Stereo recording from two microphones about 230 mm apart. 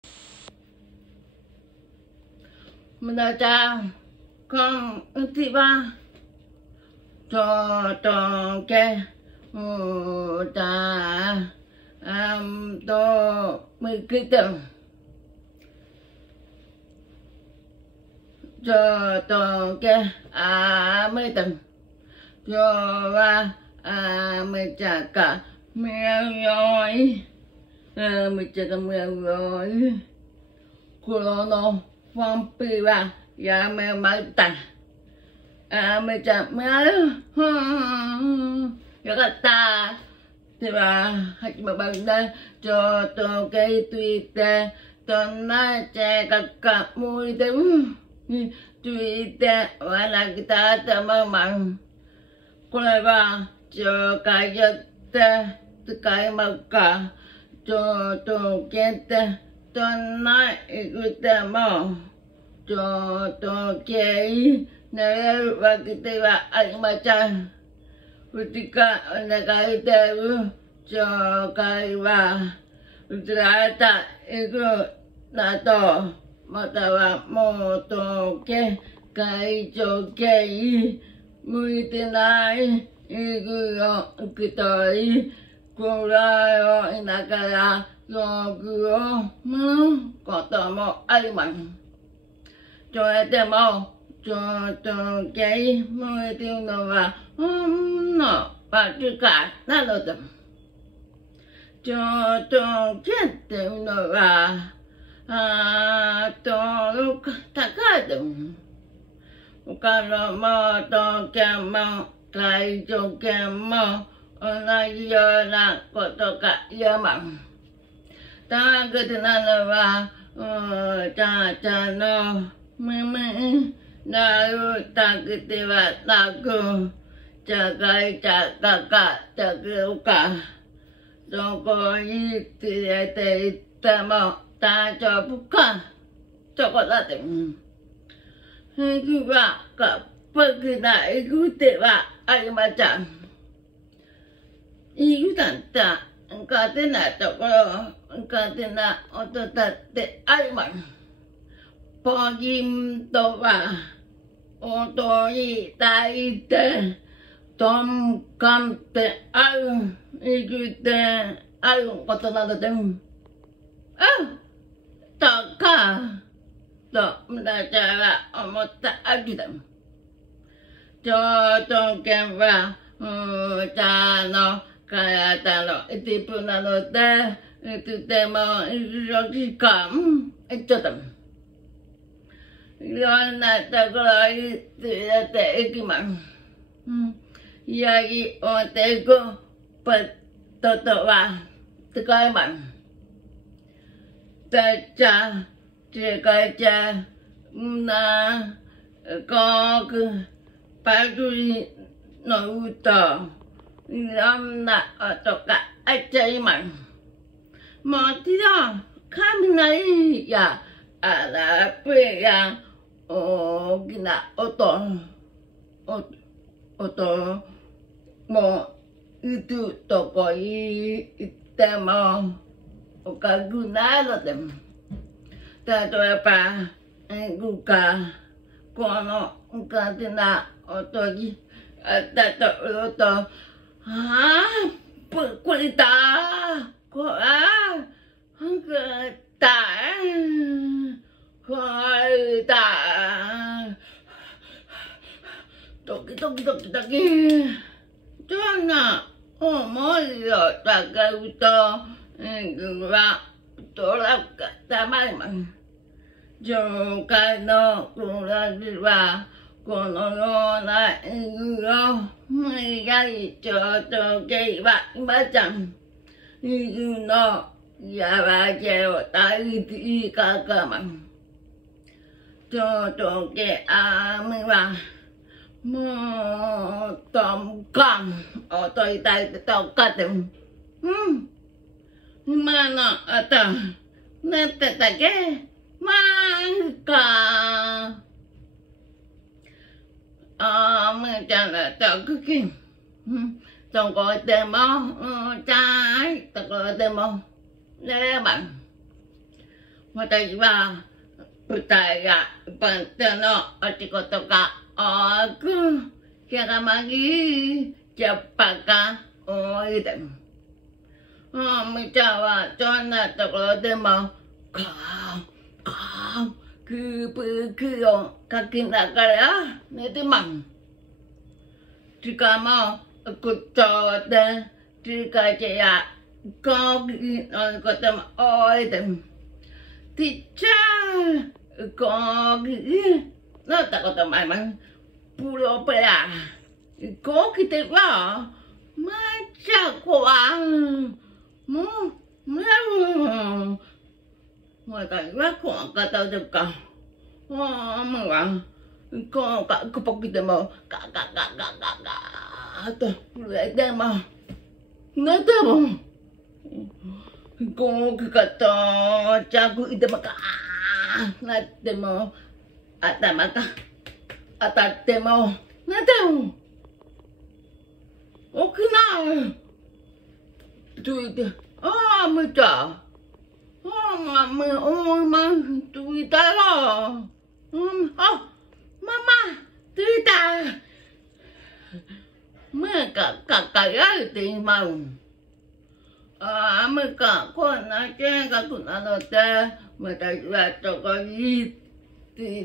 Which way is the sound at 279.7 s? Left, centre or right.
Centre.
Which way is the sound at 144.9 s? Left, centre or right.
Centre.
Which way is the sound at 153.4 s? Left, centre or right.
Centre.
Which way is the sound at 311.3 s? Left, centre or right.
Centre.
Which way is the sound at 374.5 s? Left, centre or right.
Centre.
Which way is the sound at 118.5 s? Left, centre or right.
Centre.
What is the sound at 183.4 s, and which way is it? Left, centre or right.
Speech, centre.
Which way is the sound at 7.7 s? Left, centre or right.
Centre.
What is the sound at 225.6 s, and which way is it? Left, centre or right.
Speech, centre.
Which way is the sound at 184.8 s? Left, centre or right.
Centre.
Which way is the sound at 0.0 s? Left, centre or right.
Left.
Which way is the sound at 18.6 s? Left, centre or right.
Centre.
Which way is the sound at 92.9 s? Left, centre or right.
Centre.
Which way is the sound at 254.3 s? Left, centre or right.
Centre.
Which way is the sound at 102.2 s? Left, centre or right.
Centre.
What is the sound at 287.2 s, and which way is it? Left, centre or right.
Music, centre.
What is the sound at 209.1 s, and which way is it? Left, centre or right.
A woman's voice, centre.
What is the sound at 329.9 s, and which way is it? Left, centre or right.
A woman's voice, centre.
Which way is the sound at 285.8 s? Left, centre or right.
Centre.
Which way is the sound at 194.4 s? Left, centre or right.
Centre.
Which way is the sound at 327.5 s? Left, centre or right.
Centre.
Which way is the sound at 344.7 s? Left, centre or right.
Centre.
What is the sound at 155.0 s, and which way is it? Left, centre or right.
A woman's voice, centre.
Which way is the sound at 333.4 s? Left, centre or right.
Centre.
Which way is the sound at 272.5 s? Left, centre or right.
Centre.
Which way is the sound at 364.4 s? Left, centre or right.
Centre.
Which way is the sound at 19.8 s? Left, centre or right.
Centre.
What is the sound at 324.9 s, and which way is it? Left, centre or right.
Speech, centre.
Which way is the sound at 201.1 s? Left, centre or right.
Centre.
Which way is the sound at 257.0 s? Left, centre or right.
Centre.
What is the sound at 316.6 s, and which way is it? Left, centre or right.
Speech, centre.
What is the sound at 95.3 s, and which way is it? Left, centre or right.
Speech, centre.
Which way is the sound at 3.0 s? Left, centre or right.
Centre.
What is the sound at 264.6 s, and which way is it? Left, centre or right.
Speech, centre.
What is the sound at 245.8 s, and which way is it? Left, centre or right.
Speech, centre.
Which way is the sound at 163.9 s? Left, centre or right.
Centre.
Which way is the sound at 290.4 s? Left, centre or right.
Centre.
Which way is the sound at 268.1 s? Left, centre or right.
Centre.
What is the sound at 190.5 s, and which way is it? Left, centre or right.
A man's voice, centre.